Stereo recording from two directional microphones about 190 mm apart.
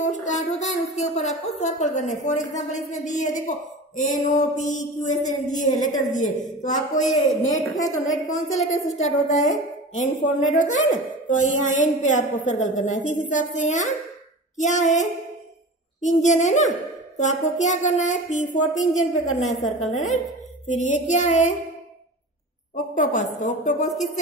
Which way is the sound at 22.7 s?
40° left (ahead or behind).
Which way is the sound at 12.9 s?
40° left (ahead or behind).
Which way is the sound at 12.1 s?
40° left (ahead or behind).